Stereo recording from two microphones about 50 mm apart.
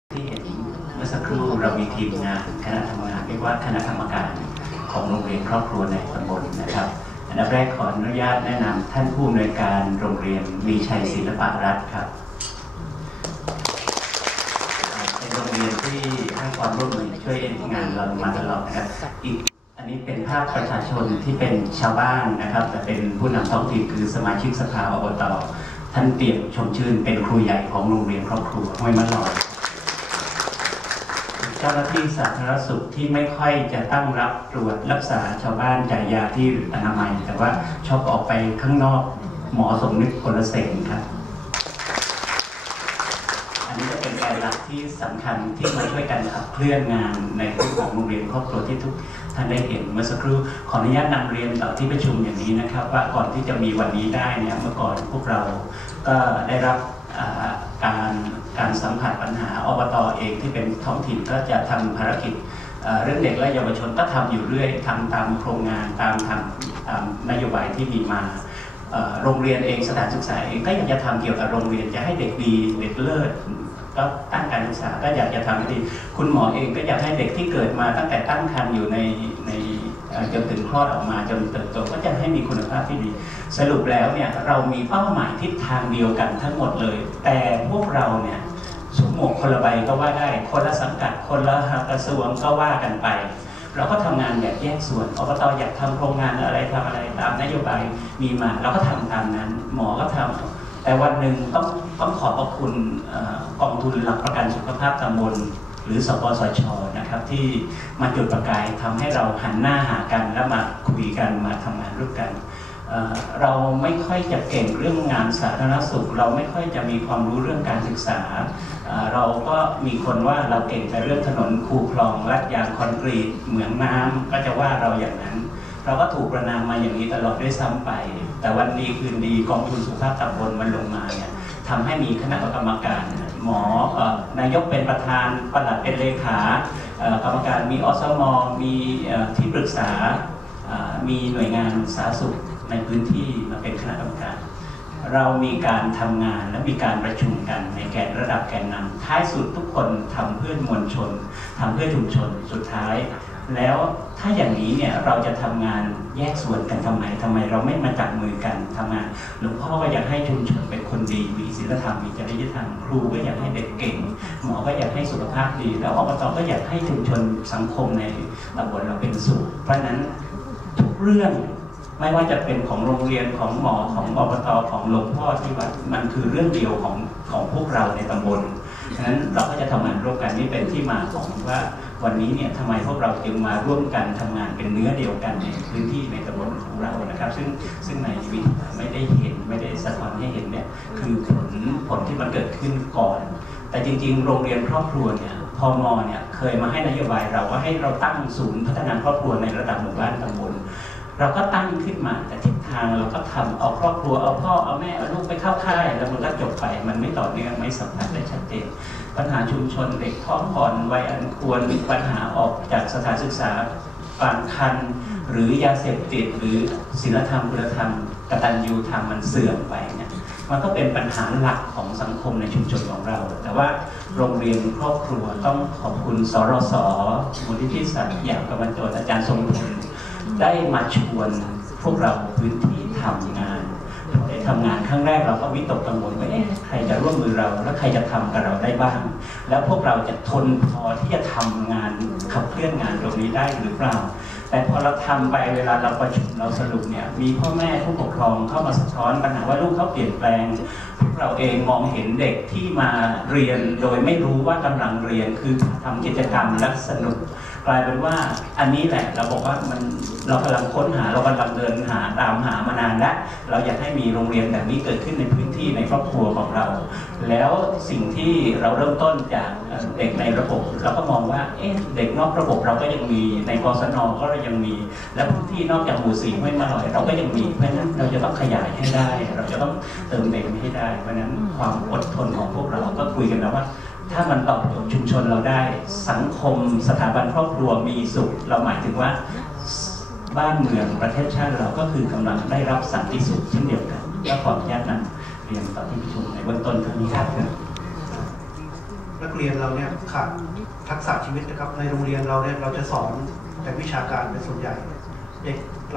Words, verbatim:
ที่เห็นเมื่อสักครู่เรามีทีมงานคณะทำงานเรียกว่าคณะกรรมการของโรงเรียนครอบครัวในตำบลนะครับอันดับแรกขออนุญาตแนะนำท่านผู้อำนวยการโรงเรียนมีชัยศิลปรัตน์ครับเป็นโรงเรียนที่ให้ความร่วมมือช่วยงานเรามาตลอดนะครับอีกอันนี้เป็นภาพประชาชนที่เป็นชาวบ้านนะครับแต่เป็นผู้นำท้องถิ่นคือสมาชิกสภาอบต.ท่านเปี่ยมชมชื่นเป็นครูใหญ่ของโรงเรียนครอบครัวห้วยมะลอยเจ้าหน้าที่สาธารณสุขที่ไม่ค่อยจะตั้งรับตรวจรักษาชาวบ้านจ่ายยาที่อนามัยแต่ว่าชอบออกไปข้างนอกหมอสมนึกพลเสงครับอันนี้จะเป็นแกนหลักที่สำคัญที่มาช่วยกันขับเคลื่อนงานในรูปของโรงเรียนครอบครัวที่ทุกท่านได้เห็นเมื่อสักครู่ขออนุญาตนำเรียนต่อที่ประชุมอย่างนี้นะครับว่าก่อนที่จะมีวันนี้ได้เนี่ยเมื่อก่อนพวกเราก็ได้รับการการสัมผัสปัญหาอบต.เองที่เป็นท้องถิ่นก็จะทำภารกิจเรื่องเด็กและเยาวชนก็ทำอยู่เรื่อยทำตามโครงงานตามทำตามนโยบายที่มีมาโรงเรียนเองสถานศึกษาเองก็อยากจะทำเกี่ยวกับโรงเรียนจะให้เด็กดีเด็กเลิศก็ตั้งการศึกษาก็อยากจะทำให้ดีคุณหมอเองก็อยากให้เด็กที่เกิดมาตั้งแต่ตั้งครรภ์อยู่ในในจนถึงคลอดออกมาจนเติบโตก็จะให้มีคุณภาพที่ดีสรุปแล้วเนี่ยเรามีเป้าหมายทิศทางเดียวกันทั้งหมดเลยแต่พวกเราเนี่ยสวมหมวกคนละใบก็ว่าได้คนละสังกัดคนละกระทรวงก็ว่ากันไปเราก็ทำงานแบบแยกส่วนอบต.อยากทำโครงงานอะไรทำอะไรตามนโยบายมีมาเราก็ทำตามนั้นหมอก็ทำแต่วันหนึ่งต้องต้องขอบพระคุณกองทุนหลักประกันสุขภาพตำบลหรือสปสช.นะครับที่มาจุดประกายทำให้เราหันหน้าหากันแล้วมาคุยกันมาทำงานร่วมกันเราไม่ค่อยจะเก่งเรื่องงานสาธารณสุขเราไม่ค่อยจะมีความรู้เรื่องการศึกษาเราก็มีคนว่าเราเก่งแต่เรื่องถนนคูคลองลาดยางคอนกรีตเหมืองน้ำก็จะว่าเราอย่างนั้นเราก็ถูกประนามมาอย่างนี้ตลอดด้วยซ้ำไปแต่วันดีคืนดีกองทุนสุขภาพตำบลมันลงมาเนี่ยทำให้มีคณะกรรมการหมอนายกเป็นประธานปลัดเป็นเลขากรรมการมีอสม.มีที่ปรึกษามีหน่วยงานสาธารณสุขในพื้นที่มาเป็นคณะกรรมการเรามีการทำงานและมีการประชุมกันในแกนระดับแกนนำท้ายสุดทุกคนทำเพื่อมวลชนทำเพื่อชุมชนสุดท้ายแล้วถ้าอย่างนี้เนี่ยเราจะทำงานแยกส่วนกันทำไมทำไมเราไม่มาจับมือกันทำงานหลวงพ่อก็อยากให้ชุมชนเป็นคนดีมีศีลธรรมมีจริยธรรมครูก็อยากให้เด็กเก่งหมอก็อยากให้สุขภาพดีแล้วอบต.ก็อยากให้ชุมชนสังคมในตำบลเราเป็นสุขเพราะนั้นทุกเรื่อง ไม่ว่าจะเป็นของโรงเรียนของหมอของอบตของหลวงพ่อที่วัดมันคือเรื่องเดียวของของพวกเราในตำบลฉะนั้นเราก็จะทำงานร่วมกันนี่เป็นที่มาของว่าวันนี้เนี่ยทำไมพวกเราจึงมาร่วมกันทำงานเป็นเนื้อเดียวกันในพื้นที่ในตำบลของเรานะครับซึ่งซึ่งในชีวิตไม่ได้เห็นไม่ได้สะท้อนให้เห็นเนี่ยคือผลผลที่มันเกิดขึ้นก่อนแต่จริงๆโรงเรียนครอบครัวเนี่ยพม.เนี่ยเคยมาให้นโยบายเราว่าให้เราตั้งศูนย์พัฒนาครอบครัวในระดับหมู่บ้านตำบลเราก็ตั้งขึ้นมาแต่ทิศทางเราก็ทำเอาครอบครัวเอาพ่อเอาแม่เอาลูกไปเข้าค่ายแล้วมันก็จบไปมันไม่ต่อเนื่องไม่สัมพันธ์ได้ชัดเจนปัญหาชุมชนเด็กท้องอ่อนวัยอันควรปัญหาออกจากสถานศึกษาฝากคันหรือยาเสพติดหรือศีลธรรมคุณธรรมกตัญญูธรรมมันเสื่อมไปเนี่ยมันก็เป็นปัญหาหลักของสังคมในชุมชนของเราแต่ว่าโรงเรียนครอบครัวต้องขอบคุณสรส.มูลนิธิสัตย์อย่างกำลังโจทย์อาจารย์ทรงผลได้มาชวนพวกเราพื้นที่ทำงานได้ทำงานครั้งแรกเราก็วิตกกังวลว่าใครจะร่วมมือเราแล้วใครจะทำกับเราได้บ้างแล้วพวกเราจะทนพอที่จะทำงานขับเคลื่อนงานตรงนี้ได้หรือเปล่าแต่พอเราทำไปเวลาเราประชุมเราสรุปเนี่ยมีพ่อแม่ผู้ปกครองเข้ามาสะท้อนปัญหาว่าลูกเขาเปลี่ยนแปลงพวกเราเองมองเห็นเด็กที่มาเรียนโดยไม่รู้ว่ากำลังเรียนคือทำกิจกรรมและสนุกกลายเป็นว่าอันนี้แหละเราบอกว่ามันเรากำลังค้นหาเรากำลังเดินหาตามหามานานแล้วเราอยากให้มีโรงเรียนแบบนี้เกิดขึ้นในพื้นที่ในครอบครัวของเราแล้วสิ่งที่เราเริ่มต้นจากเด็กในระบบเราก็มองว่าเอ๊ะเด็กนอกระบบเราก็ยังมีในกศน.ก็ยังมีและพื้นที่นอกจากหมู่สี่ห้วยมาลอยเราก็ยังมีเพราะฉะนั้นเราจะต้องขยายให้ได้เราจะต้องเติมเต็มให้ได้เพราะฉะนั้นความอดทนของพวกเราก็คุยกันแล้วว่าถ้ามันตอบโจทย์ชุมชนเราได้สังคมสถาบันครอบครัวมีสุขเราหมายถึงว่าบ้านเมืองประเทศชาติเราก็คือกำลังได้รับสันติสุขเช่นเดียวกันและขออนุญาตนำเรียนต่อที่ประชุมในเบื้องต้นเท่านี้ครับนักเรียนเราเนี่ยขาดทักษะชีวิตนะครับในโรงเรียนเราเนี่ยเราจะสอนแต่วิชาการเป็นส่วนใหญ่เด็ก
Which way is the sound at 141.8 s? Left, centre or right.
Centre.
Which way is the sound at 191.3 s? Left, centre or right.
Centre.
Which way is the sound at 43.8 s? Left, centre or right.
Centre.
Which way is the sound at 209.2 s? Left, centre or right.
Centre.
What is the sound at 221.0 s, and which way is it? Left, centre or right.
A man's voice, centre.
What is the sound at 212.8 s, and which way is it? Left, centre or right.
Speech, centre.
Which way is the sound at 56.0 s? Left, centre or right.
Centre.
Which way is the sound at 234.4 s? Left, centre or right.
Centre.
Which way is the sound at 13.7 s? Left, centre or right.
Centre.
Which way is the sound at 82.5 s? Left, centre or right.
Left.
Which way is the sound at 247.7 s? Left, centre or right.
Centre.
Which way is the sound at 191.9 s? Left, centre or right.
Centre.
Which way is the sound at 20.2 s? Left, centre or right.
Centre.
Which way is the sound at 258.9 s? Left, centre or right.
Centre.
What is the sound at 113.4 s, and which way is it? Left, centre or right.
A man's voice, centre.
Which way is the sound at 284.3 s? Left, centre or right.
Centre.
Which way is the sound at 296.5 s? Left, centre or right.
Centre.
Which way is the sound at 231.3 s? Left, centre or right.
Centre.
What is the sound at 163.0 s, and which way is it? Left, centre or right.
A man's voice, centre.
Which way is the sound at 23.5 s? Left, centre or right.
Centre.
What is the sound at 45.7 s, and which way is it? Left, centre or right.
A man's voice, centre.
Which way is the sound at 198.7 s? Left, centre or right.
Centre.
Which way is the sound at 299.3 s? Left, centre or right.
Centre.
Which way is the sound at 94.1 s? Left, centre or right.
Centre.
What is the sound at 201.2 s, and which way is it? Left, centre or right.
A man's voice, centre.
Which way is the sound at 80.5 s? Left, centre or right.
Centre.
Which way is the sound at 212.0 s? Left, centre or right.
Centre.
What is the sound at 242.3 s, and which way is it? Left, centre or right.
A man's voice, centre.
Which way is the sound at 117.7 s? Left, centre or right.
Centre.